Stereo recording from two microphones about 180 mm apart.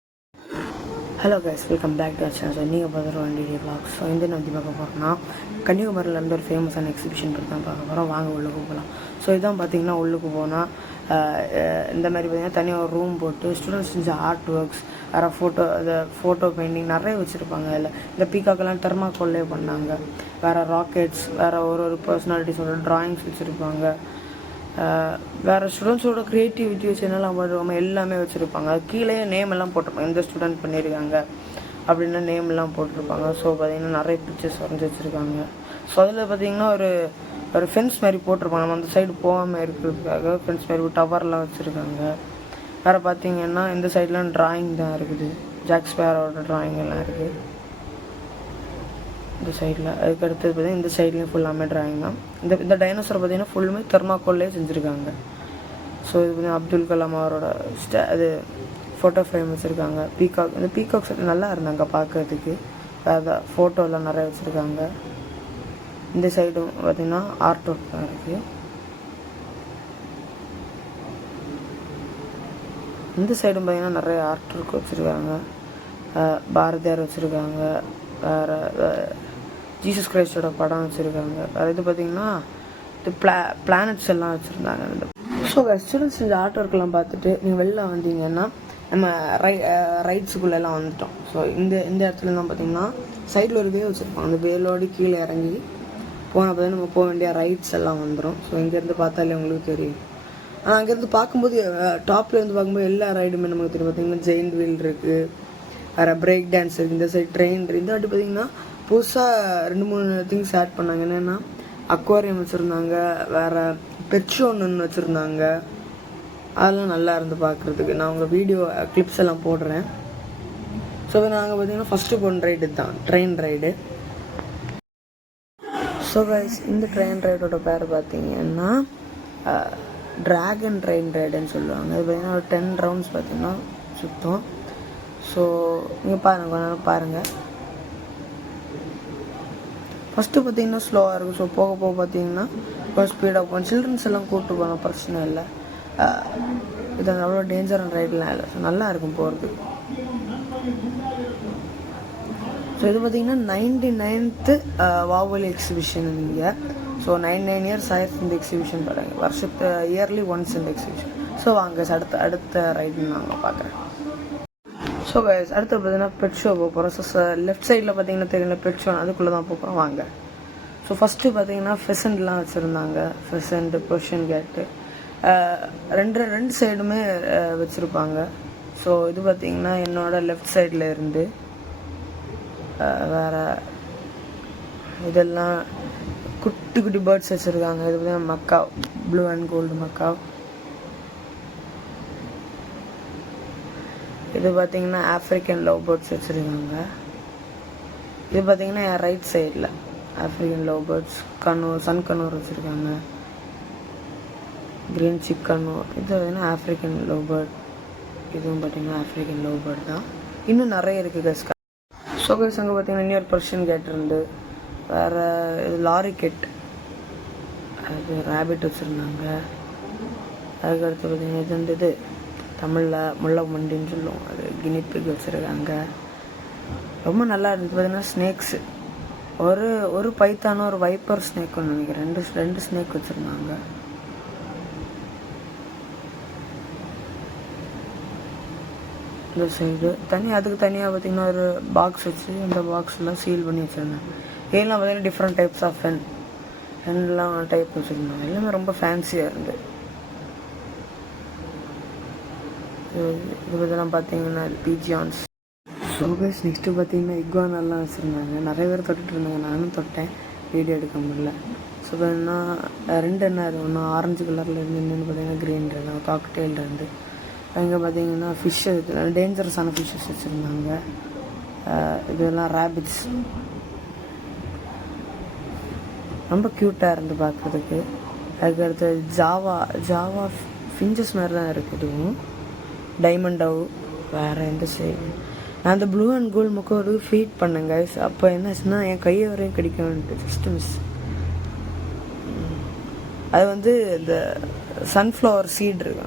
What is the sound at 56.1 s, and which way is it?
Speech, 10° right (ahead or behind).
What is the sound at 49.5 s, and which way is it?
Speech, 10° right (ahead or behind).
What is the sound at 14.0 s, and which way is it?
Speech, 15° right (ahead or behind).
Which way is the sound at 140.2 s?
15° right (ahead or behind).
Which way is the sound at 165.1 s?
20° right (ahead or behind).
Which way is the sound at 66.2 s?
15° right (ahead or behind).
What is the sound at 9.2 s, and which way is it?
Speech, 10° right (ahead or behind).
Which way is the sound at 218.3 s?
20° right (ahead or behind).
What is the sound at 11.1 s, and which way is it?
Speech, 10° right (ahead or behind).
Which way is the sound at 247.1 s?
15° right (ahead or behind).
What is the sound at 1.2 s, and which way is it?
Speech, 15° right (ahead or behind).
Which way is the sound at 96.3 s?
20° right (ahead or behind).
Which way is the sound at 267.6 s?
20° right (ahead or behind).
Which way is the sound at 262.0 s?
15° right (ahead or behind).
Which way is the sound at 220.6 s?
15° right (ahead or behind).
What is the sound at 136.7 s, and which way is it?
Speech, 15° right (ahead or behind).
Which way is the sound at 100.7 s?
20° right (ahead or behind).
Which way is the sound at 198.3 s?
15° right (ahead or behind).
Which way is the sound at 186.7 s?
15° right (ahead or behind).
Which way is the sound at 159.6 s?
15° right (ahead or behind).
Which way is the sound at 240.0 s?
15° right (ahead or behind).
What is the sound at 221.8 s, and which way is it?
Speech, 15° right (ahead or behind).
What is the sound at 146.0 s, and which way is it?
A woman's voice, 20° right (ahead or behind).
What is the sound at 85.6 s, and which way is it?
A woman's voice, 20° right (ahead or behind).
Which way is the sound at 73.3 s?
10° right (ahead or behind).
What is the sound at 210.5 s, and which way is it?
Speech, 15° right (ahead or behind).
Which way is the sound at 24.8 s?
10° right (ahead or behind).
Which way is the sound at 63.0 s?
15° right (ahead or behind).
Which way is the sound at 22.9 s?
15° right (ahead or behind).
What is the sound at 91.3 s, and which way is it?
Speech, 20° right (ahead or behind).